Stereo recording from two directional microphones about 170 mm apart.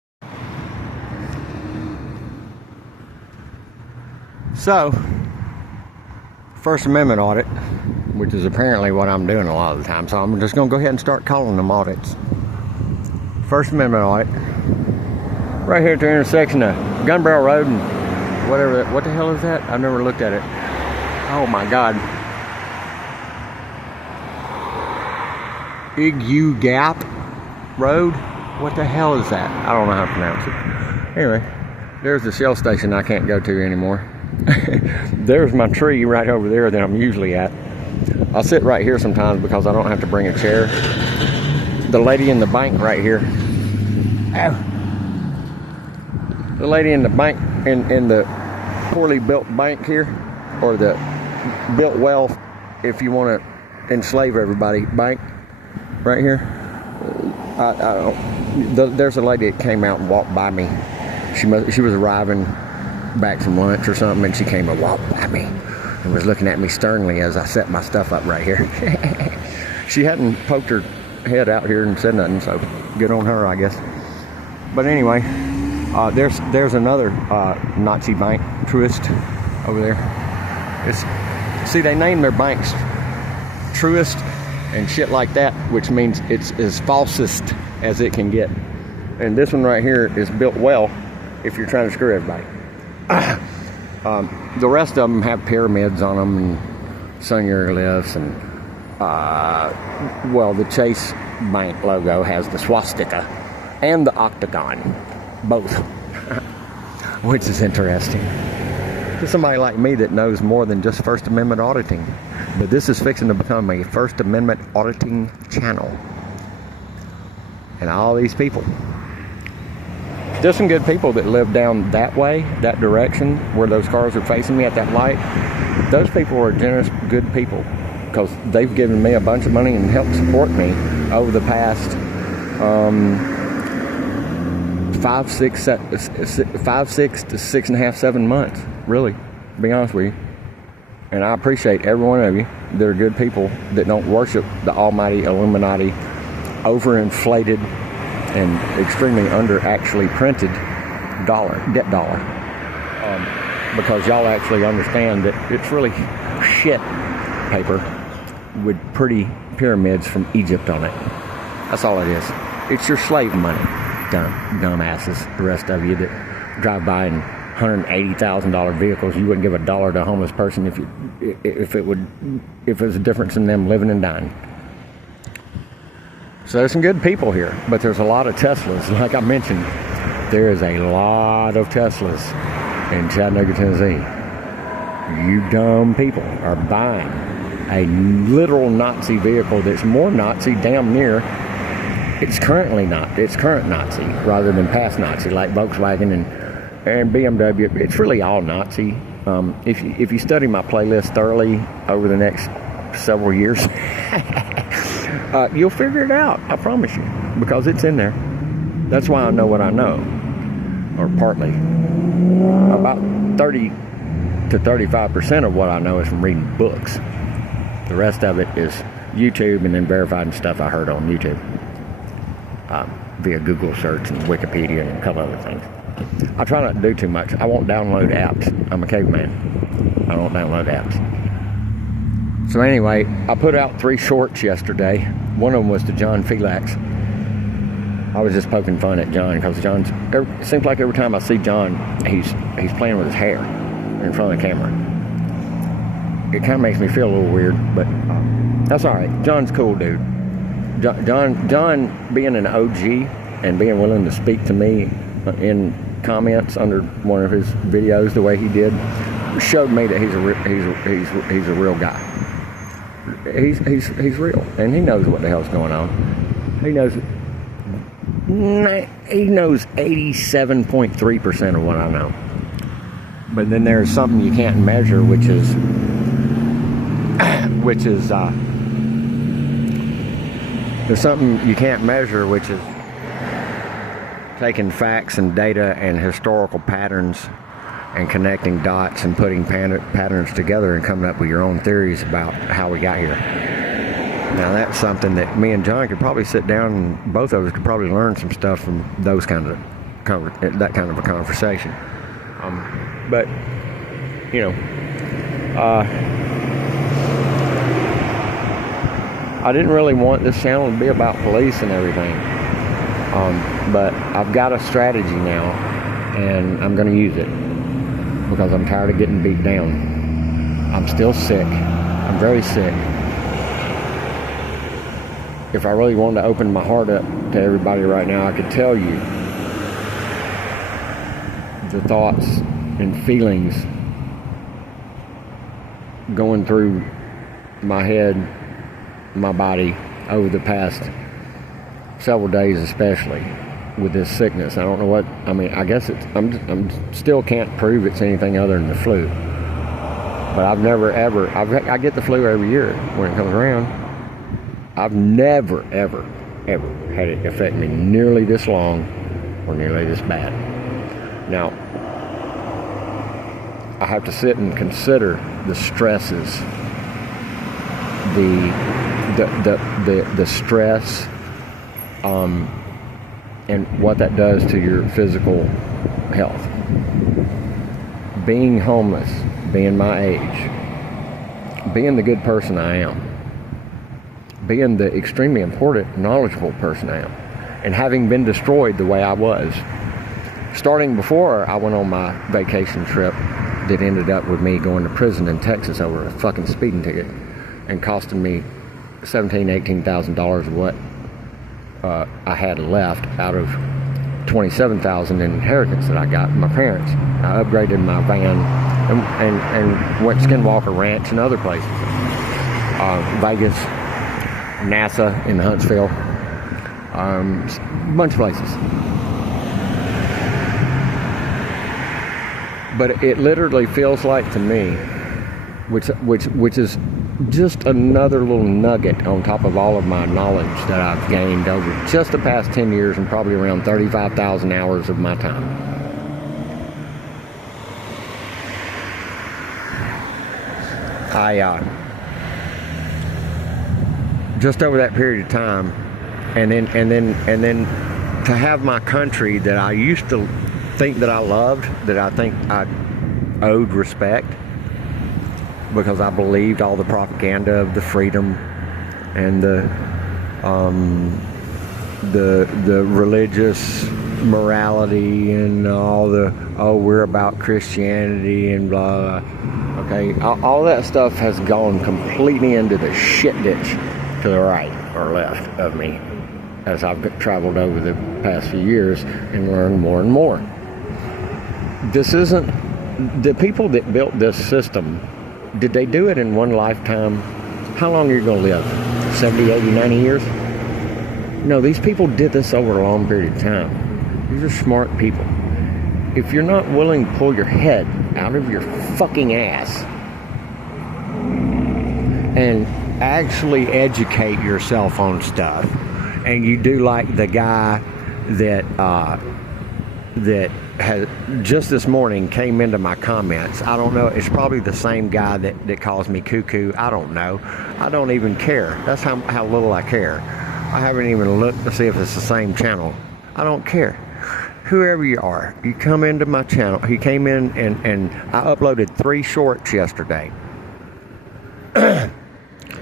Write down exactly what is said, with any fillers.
So, First Amendment audit, which is apparently what I'm doing a lot of the time, so I'm just going to go ahead and start calling them audits. First Amendment audit, right here at the intersection of Gun Barrel Road and whatever, what the hell is that? I've never looked at it. Oh my God. Igu Gap Road? What the hell is that? I don't know how to pronounce it. Anyway, there's the Shell station I can't go to anymore. There's my tree right over there that I'm usually at. I'll sit right here sometimes because I don't have to bring a chair. The lady in the bank right here. Ow. The lady in the bank, in, in the poorly built bank here, or the built well, if you want to enslave everybody, bank right here. I, I don't, the, there's a lady that came out and walked by me. She must, she was arriving back from lunch or something, and she came and walked by me and was looking at me sternly as I set my stuff up right here. She hadn't poked her head out here and said nothing, so good on her, I guess. But anyway, uh, there's there's another uh, Nazi bank, Truist, over there. It's, see, they name their banks Truist and shit like that, which means it's as falsest as it can get. And this one right here is built well if you're trying to screw everybody. um, the rest of them have pyramids on them and sun hieroglyphs, and uh, well, the Chase Bank logo has the swastika and the octagon, both, which is interesting to somebody like me that knows more than just First Amendment auditing. But this is fixing to become a First Amendment auditing channel, and all these people. There's some good people that live down that way, that direction, where those cars are facing me at that light. Those people are generous, good people, because they've given me a bunch of money and helped support me over the past um, five, six, five, six to six and a half, seven months, really, to be honest with you. And I appreciate every one of you. They're good people that don't worship the almighty Illuminati, overinflated and extremely under actually printed dollar, debt dollar. Um, because y'all actually understand that it's really shit paper with pretty pyramids from Egypt on it. That's all it is. It's your slave money, dumb, dumbasses. The rest of you that drive by in one hundred eighty thousand dollar vehicles, you wouldn't give a dollar to a homeless person if you, if it would, if it was a difference in them living and dying. So there's some good people here, but there's a lot of Teslas. Like I mentioned, there is a lot of Teslas in Chattanooga, Tennessee. You dumb people are buying a literal Nazi vehicle that's more Nazi, damn near. It's currently not. It's current Nazi rather than past Nazi, like Volkswagen and and B M W. It's really all Nazi. Um, if you, if you study my playlist thoroughly over the next several years, uh, you'll figure it out. I promise you, because it's in there. That's why I know what I know, or partly. About thirty to thirty-five percent of what I know is from reading books. The rest of it is YouTube and then verified stuff I heard on YouTube uh, via Google search and Wikipedia and a couple other things. I try not to do too much. I won't download apps. I'm a caveman. I don't download apps. So anyway, I put out three shorts yesterday. One of them was to John Felix. I was just poking fun at John because John's. It seems like every time I see John, he's he's playing with his hair in front of the camera. It kind of makes me feel a little weird, but um, that's all right. John's cool, dude. John, John, John, being an O G and being willing to speak to me in comments under one of his videos the way he did, showed me that he's a he's a, he's he's a real guy. He's he's he's real, and he knows what the hell's going on. He knows. He knows eighty-seven point three percent of what I know. But then there's something you can't measure, which is which is uh, there's something you can't measure, which is taking facts and data and historical patterns and connecting dots and putting patterns together and coming up with your own theories about how we got here. Now that's something that me and John could probably sit down and both of us could probably learn some stuff from those kind of that kind of a conversation. Um, but you know, uh, I didn't really want this channel to be about police and everything, um, but I've got a strategy now, and I'm going to use it because I'm tired of getting beat down. I'm still sick. I'm very sick. If I really wanted to open my heart up to everybody right now, I could tell you the thoughts and feelings going through my head, my body over the past several days, especially with this sickness. I don't know what, I mean, I guess it's, I'm, I'm still can't prove it's anything other than the flu. But I've never ever, I've, I get the flu every year when it comes around. I've never, ever, ever had it affect me nearly this long or nearly this bad. Now, I have to sit and consider the stresses, the the the the, the stress, um, and what that does to your physical health. Being homeless, being my age, being the good person I am, being the extremely important, knowledgeable person I am, and having been destroyed the way I was, starting before I went on my vacation trip that ended up with me going to prison in Texas over a fucking speeding ticket and costing me seventeen thousand, eighteen thousand dollars of what uh, I had left out of twenty-seven thousand dollars in inheritance that I got from my parents. I upgraded my van and, and, and went to Skinwalker Ranch and other places. Uh, Vegas, NASA in Huntsville, um, a bunch of places. But it literally feels like to me, which which which is just another little nugget on top of all of my knowledge that I've gained over just the past ten years and probably around thirty-five thousand hours of my time. I, uh, just over that period of time, and then, and then, and then to have my country that I used to think that I loved, that I think I owed respect, because I believed all the propaganda of the freedom and the um, the the religious morality and all the, oh, we're about Christianity and blah, blah. Okay, all, all that stuff has gone completely into the shit ditch to the right or left of me as I've traveled over the past few years and learned more and more. This isn't, the people that built this system, did they do it in one lifetime? How long are you going to live? seventy, eighty, ninety years? No, these people did this over a long period of time. These are smart people. If you're not willing to pull your head out of your fucking ass and actually educate yourself on stuff, and you do like the guy that uh, that has just this morning came into my comments. I don't know, it's probably the same guy that, that calls me cuckoo. I don't know. I don't even care. That's how, how little I care. I haven't even looked to see if it's the same channel. I don't care. Whoever you are, you come into my channel. He came in and, and I uploaded three shorts yesterday.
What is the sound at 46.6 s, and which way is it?
Speech, 10° right (ahead or behind).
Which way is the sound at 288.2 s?
75° right (ahead or behind).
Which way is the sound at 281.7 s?
55° right (ahead or behind).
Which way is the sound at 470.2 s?
20° right (ahead or behind).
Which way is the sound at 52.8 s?
40° right (ahead or behind).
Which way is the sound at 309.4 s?
20° right (ahead or behind).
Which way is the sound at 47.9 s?
35° right (ahead or behind).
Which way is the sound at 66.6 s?
45° right (ahead or behind).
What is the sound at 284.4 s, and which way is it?
Speech, 80° right.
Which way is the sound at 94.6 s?
25° right (ahead or behind).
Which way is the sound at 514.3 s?
55° right (ahead or behind).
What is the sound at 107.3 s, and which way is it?
Speech, 45° right (ahead or behind).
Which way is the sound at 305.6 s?
15° right (ahead or behind).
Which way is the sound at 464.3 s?
65° right (ahead or behind).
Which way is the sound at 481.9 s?
35° right (ahead or behind).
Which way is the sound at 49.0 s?
55° right (ahead or behind).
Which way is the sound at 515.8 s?
65° right (ahead or behind).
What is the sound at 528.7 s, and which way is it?
Speech, 50° right (ahead or behind).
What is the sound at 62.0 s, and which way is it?
Speech, 45° right (ahead or behind).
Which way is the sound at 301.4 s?
55° right (ahead or behind).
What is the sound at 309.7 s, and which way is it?
Speech, 30° right (ahead or behind).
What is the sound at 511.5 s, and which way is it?
Speech, 50° right (ahead or behind).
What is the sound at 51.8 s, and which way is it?
Speech, 55° right (ahead or behind).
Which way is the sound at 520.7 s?
55° right (ahead or behind).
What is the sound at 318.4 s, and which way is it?
Speech, 30° right (ahead or behind).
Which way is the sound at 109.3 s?
50° right (ahead or behind).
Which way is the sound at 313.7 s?
20° right (ahead or behind).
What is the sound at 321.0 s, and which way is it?
Speech, 30° right (ahead or behind).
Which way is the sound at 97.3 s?
35° right (ahead or behind).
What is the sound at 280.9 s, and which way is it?
Speech, 35° right (ahead or behind).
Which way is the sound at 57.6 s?
40° right (ahead or behind).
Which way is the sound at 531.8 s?
30° right (ahead or behind).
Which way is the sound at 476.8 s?
40° right (ahead or behind).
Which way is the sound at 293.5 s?
40° right (ahead or behind).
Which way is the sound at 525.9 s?
40° right (ahead or behind).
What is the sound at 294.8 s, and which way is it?
Speech, 55° right (ahead or behind).